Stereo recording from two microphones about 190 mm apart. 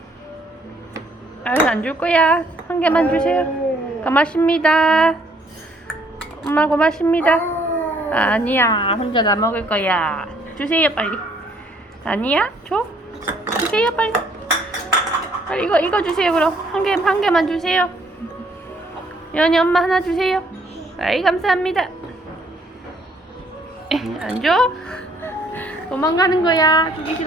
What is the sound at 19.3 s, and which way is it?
A woman's voice, 5° left (ahead or behind).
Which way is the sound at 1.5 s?
5° left (ahead or behind).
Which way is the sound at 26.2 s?
20° left (ahead or behind).